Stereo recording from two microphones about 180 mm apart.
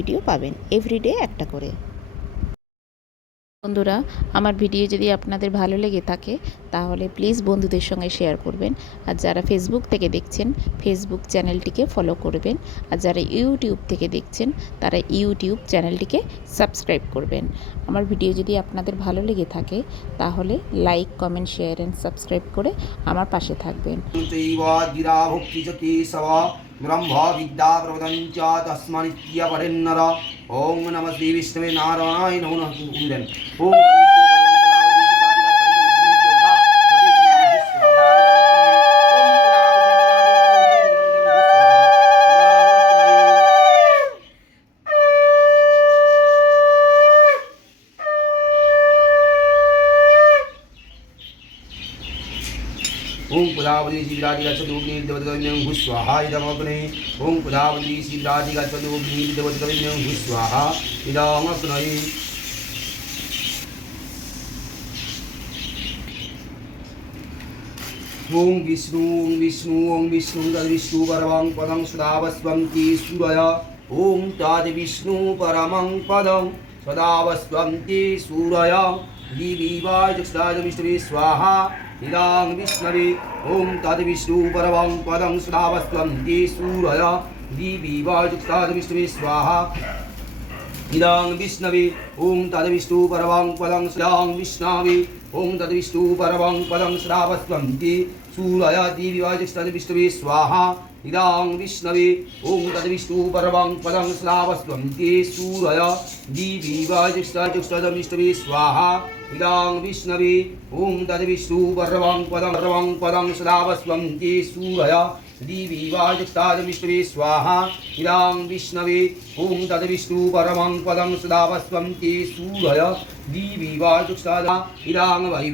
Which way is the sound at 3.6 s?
50° left (ahead or behind).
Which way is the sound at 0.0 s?
40° left (ahead or behind).